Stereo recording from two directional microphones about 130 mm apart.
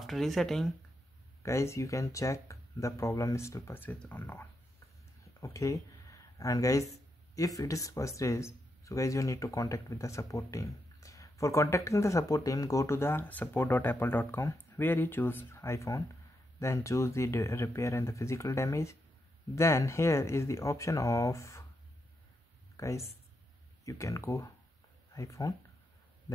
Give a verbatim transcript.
After resetting, guys, you can check the problem is still persists or not. Okay, and guys, if it is persists, so guys, you need to contact with the support team. For contacting the support team, go to the support dot apple dot com, where you choose iPhone, then choose the repair and the physical damage. Then here is the option of, guys, you can go iPhone,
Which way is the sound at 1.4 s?
20° left (ahead or behind).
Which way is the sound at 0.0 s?
Centre (ahead or behind).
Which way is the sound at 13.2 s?
15° left (ahead or behind).